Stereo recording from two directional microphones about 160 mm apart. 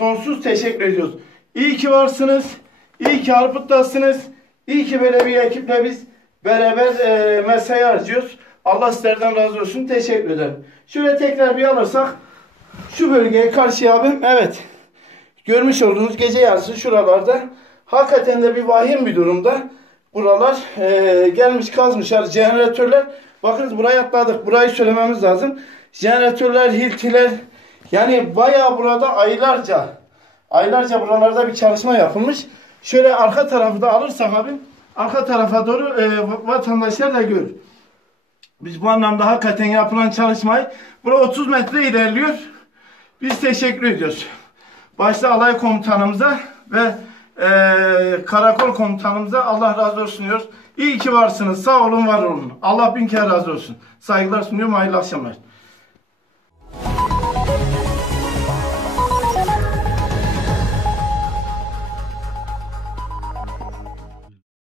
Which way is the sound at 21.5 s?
40° right (ahead or behind).